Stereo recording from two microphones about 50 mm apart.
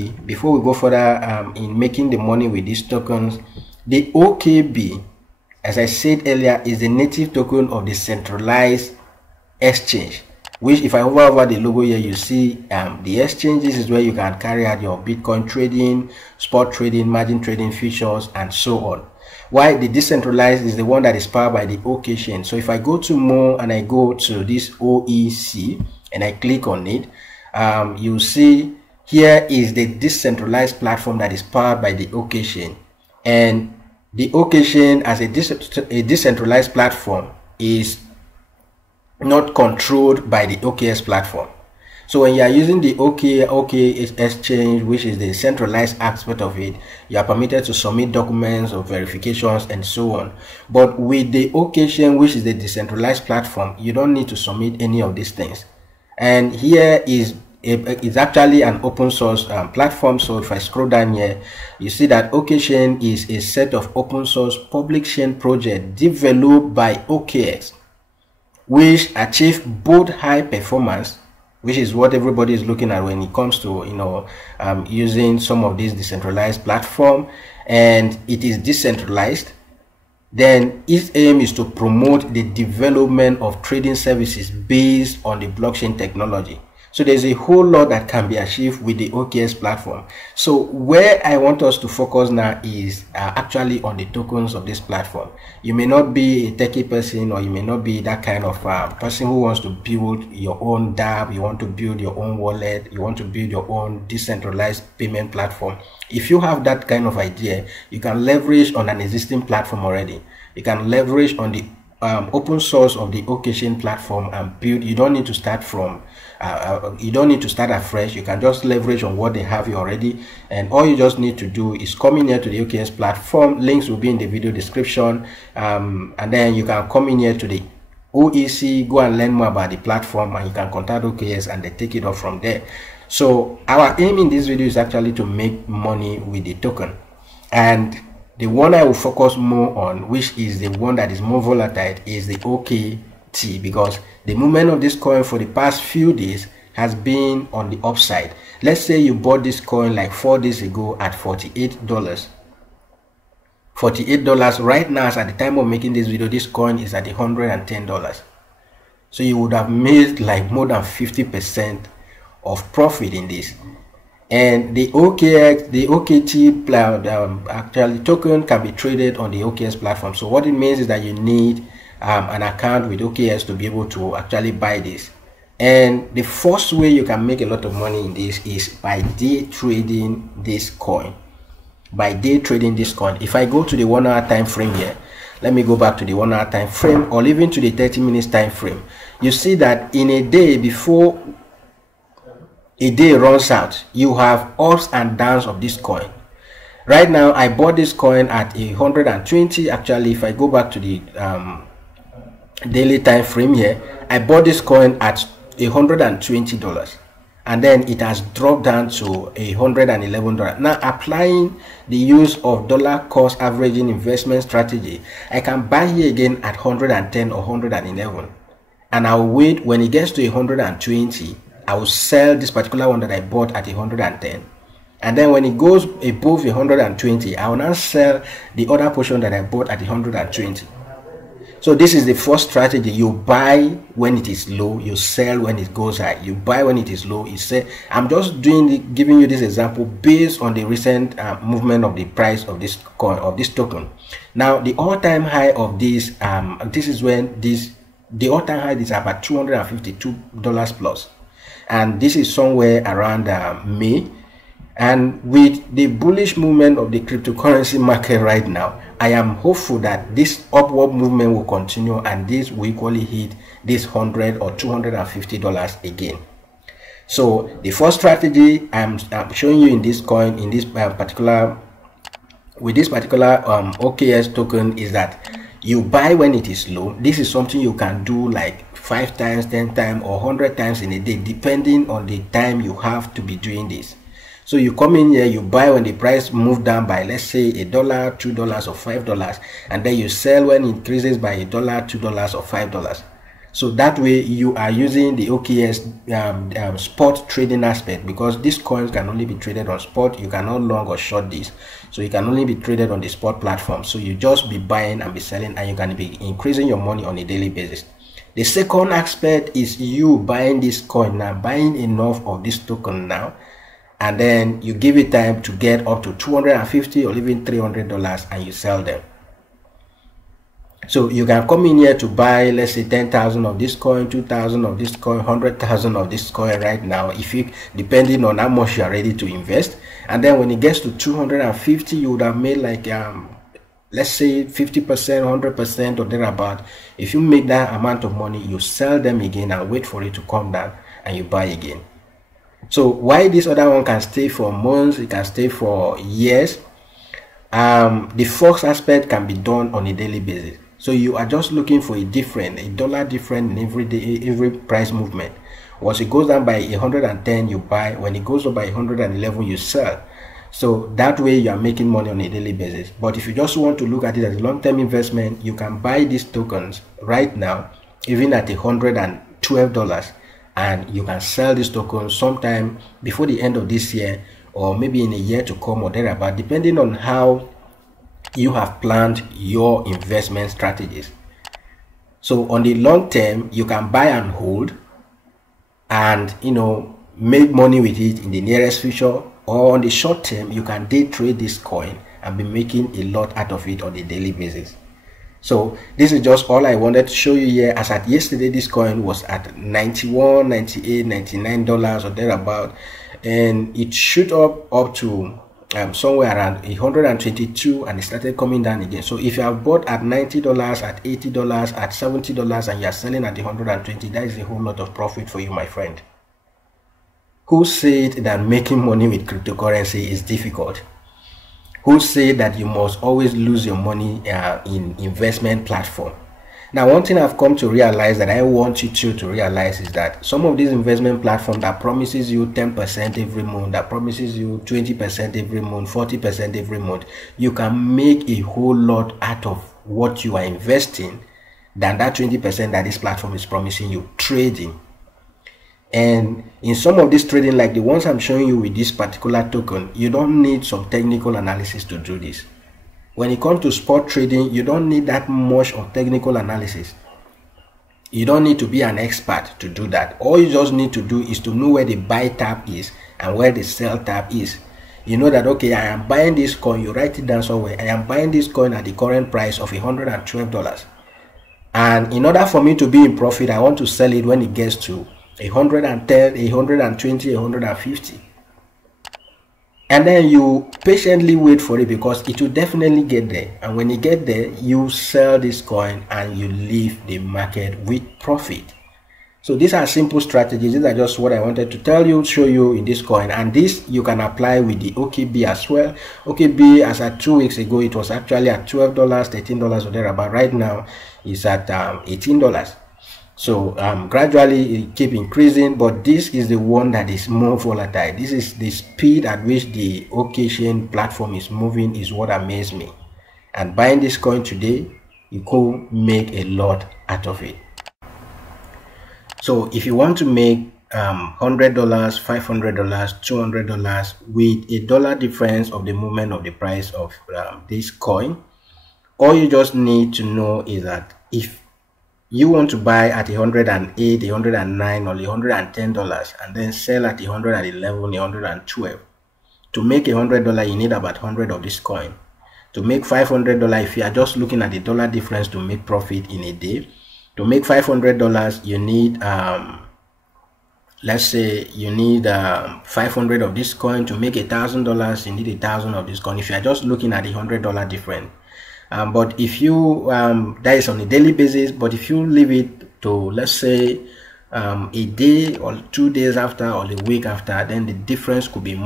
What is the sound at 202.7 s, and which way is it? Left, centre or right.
Speech, centre.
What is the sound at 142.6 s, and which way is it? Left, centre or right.
Speech, centre.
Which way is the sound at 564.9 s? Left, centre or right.
Centre.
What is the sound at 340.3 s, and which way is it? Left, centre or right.
Speech, centre.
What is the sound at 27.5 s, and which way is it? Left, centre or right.
Speech, centre.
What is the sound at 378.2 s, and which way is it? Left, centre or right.
Speech, centre.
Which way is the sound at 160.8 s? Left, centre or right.
Centre.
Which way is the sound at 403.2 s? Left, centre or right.
Centre.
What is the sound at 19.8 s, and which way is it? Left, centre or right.
Speech, centre.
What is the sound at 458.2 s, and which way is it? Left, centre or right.
Speech, centre.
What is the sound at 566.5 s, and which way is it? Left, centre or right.
Speech, centre.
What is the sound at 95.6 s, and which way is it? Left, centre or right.
Speech, centre.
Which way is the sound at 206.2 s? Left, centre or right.
Centre.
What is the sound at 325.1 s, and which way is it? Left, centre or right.
Speech, centre.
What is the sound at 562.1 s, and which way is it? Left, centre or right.
Speech, centre.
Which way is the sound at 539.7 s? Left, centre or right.
Centre.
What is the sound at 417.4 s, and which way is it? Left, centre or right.
Speech, centre.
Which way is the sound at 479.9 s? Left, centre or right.
Centre.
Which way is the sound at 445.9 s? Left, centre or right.
Centre.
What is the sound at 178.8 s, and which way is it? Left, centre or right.
Speech, centre.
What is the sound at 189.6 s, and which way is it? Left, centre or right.
Speech, centre.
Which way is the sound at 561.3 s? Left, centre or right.
Centre.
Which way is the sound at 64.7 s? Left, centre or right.
Centre.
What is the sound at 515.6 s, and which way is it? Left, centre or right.
Speech, centre.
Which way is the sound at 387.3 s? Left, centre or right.
Centre.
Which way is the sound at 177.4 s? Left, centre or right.
Left.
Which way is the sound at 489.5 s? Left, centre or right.
Centre.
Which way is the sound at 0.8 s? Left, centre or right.
Centre.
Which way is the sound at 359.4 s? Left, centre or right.
Centre.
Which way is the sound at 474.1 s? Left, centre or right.
Centre.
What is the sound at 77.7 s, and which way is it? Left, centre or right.
Speech, centre.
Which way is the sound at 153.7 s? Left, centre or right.
Centre.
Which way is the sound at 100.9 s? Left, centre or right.
Centre.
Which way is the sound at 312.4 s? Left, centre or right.
Centre.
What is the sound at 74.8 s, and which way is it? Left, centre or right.
Speech, centre.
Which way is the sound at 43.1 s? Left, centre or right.
Centre.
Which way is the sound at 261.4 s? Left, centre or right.
Centre.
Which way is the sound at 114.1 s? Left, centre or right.
Centre.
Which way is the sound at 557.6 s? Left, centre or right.
Centre.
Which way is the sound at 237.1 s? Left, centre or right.
Centre.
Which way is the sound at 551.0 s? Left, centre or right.
Centre.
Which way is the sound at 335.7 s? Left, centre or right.
Centre.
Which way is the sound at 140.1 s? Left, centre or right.
Centre.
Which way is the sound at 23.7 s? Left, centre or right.
Centre.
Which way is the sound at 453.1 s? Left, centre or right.
Centre.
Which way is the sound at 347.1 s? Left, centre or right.
Centre.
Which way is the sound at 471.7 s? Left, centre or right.
Centre.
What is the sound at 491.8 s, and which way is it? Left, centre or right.
Speech, centre.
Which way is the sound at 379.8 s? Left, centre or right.
Centre.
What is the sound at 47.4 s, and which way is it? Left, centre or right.
Speech, centre.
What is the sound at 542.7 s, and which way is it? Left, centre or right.
Speech, centre.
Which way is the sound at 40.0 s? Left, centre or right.
Centre.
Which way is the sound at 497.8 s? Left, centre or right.
Centre.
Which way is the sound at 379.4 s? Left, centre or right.
Centre.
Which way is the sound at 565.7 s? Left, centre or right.
Left.